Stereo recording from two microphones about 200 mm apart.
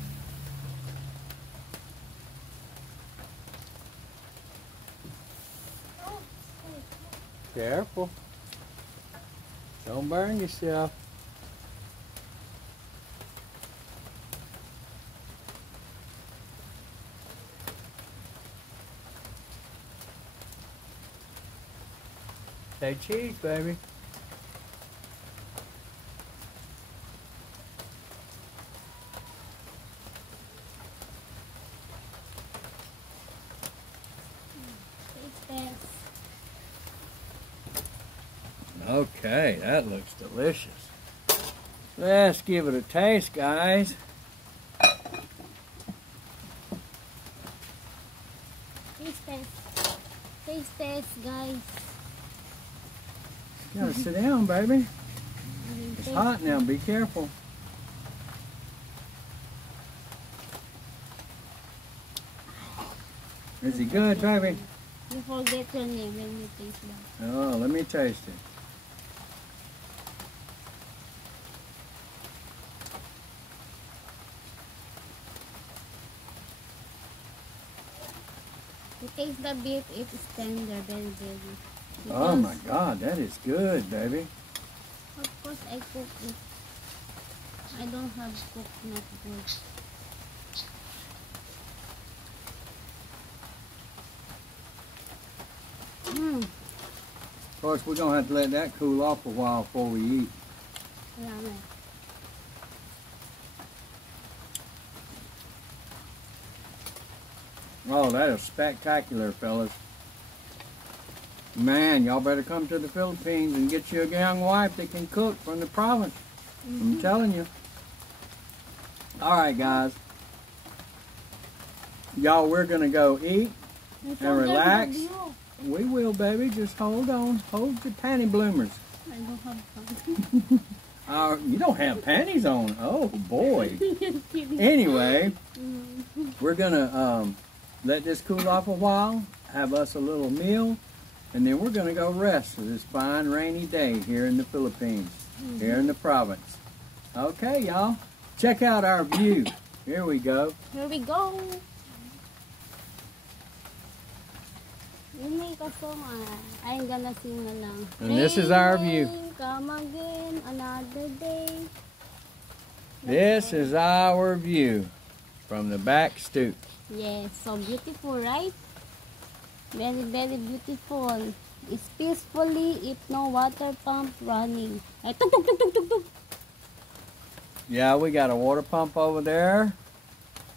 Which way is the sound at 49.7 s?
25° left (ahead or behind).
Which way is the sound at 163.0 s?
5° right (ahead or behind).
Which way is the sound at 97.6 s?
20° right (ahead or behind).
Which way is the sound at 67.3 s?
15° right (ahead or behind).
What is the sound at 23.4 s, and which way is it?
Speech, 10° right (ahead or behind).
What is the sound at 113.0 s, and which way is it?
Speech, 15° right (ahead or behind).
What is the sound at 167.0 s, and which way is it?
Speech, 25° left (ahead or behind).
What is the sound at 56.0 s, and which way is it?
Speech, 15° right (ahead or behind).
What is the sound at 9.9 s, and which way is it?
Speech, 20° right (ahead or behind).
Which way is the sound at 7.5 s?
15° right (ahead or behind).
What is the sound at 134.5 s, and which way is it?
Speech, 15° right (ahead or behind).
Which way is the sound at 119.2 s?
15° right (ahead or behind).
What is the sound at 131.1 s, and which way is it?
Speech, 15° right (ahead or behind).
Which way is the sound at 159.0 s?
15° left (ahead or behind).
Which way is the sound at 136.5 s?
15° right (ahead or behind).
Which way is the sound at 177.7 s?
Centre (ahead or behind).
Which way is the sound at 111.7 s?
15° right (ahead or behind).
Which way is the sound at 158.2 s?
Centre (ahead or behind).